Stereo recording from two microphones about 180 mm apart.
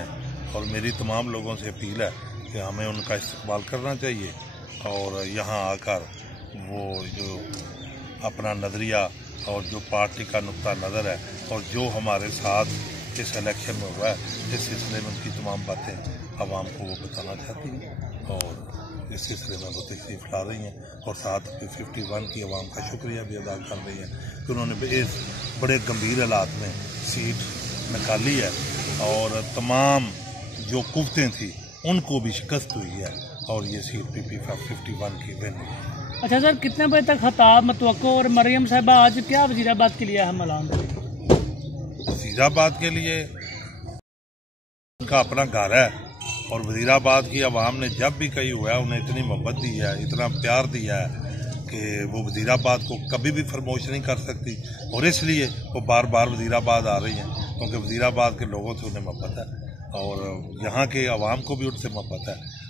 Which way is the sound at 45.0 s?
10° left (ahead or behind).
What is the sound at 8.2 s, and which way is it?
Speech, 5° left (ahead or behind).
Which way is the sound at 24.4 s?
15° left (ahead or behind).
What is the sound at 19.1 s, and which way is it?
Speech, 20° left (ahead or behind).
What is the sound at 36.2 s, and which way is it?
Speech, 45° left (ahead or behind).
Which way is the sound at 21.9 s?
15° left (ahead or behind).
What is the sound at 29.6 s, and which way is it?
Speech, 5° left (ahead or behind).